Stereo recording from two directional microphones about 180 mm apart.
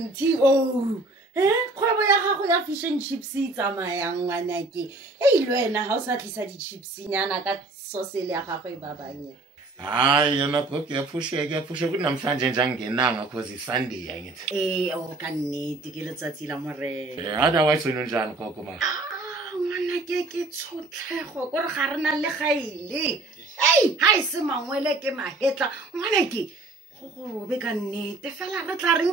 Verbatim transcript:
Oh, eh, kgwebo ya gago ya fish and chips e tsamayang ngwanake. Hey lwena ha o sa tlisa di chips nyana ka sauce le ya gago e babanye. Hayi yona gogo ya phushe ke phushe ku namhlanje nje angenanga because it's Sunday yangithi. Eh o ka nnete ke letsatsi la morena. Eh otherwise wena njani gogo ma? Ah ngwanake ke tshotlego gore ga rena le gaile. Hey, ha se mangwele ke mahetla ngwanake. Go go be ka nnete fela re tla re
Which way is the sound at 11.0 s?
5° right (ahead or behind).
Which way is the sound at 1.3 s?
15° right (ahead or behind).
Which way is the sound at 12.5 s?
25° right (ahead or behind).